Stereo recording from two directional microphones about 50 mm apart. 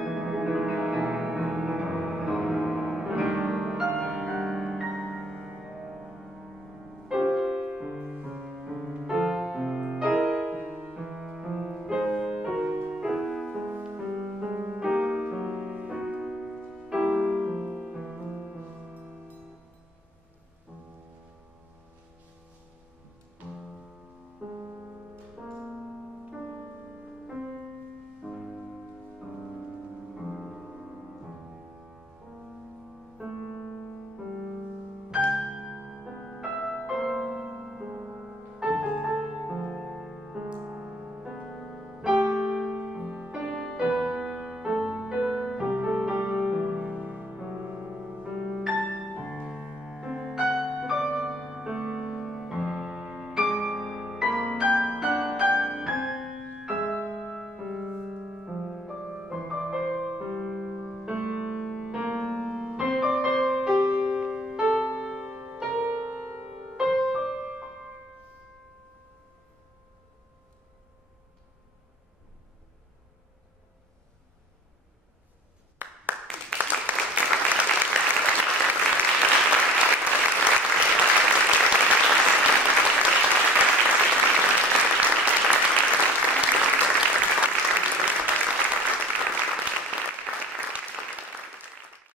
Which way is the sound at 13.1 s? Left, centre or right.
Centre.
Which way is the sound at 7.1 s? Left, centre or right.
Centre.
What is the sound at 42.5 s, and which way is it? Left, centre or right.
Music, centre.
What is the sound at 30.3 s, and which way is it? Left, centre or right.
Music, centre.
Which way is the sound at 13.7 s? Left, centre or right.
Right.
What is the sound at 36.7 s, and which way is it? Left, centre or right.
Music, centre.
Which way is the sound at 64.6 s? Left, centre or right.
Right.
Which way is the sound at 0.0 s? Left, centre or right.
Centre.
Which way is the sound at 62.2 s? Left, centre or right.
Centre.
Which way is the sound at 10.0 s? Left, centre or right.
Centre.